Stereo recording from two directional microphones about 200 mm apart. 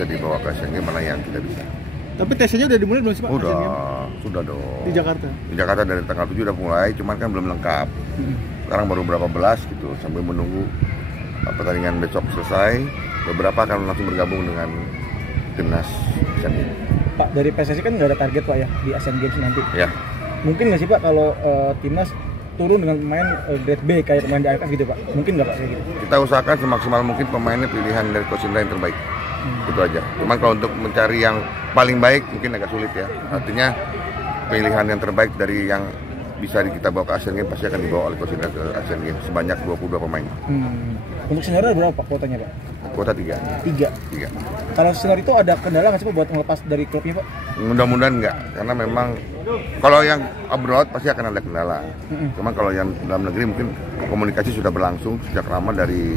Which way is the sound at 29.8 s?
10° right (ahead or behind).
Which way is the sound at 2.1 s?
55° right (ahead or behind).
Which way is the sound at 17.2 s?
50° right (ahead or behind).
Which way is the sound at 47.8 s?
10° right (ahead or behind).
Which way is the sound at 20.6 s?
50° right (ahead or behind).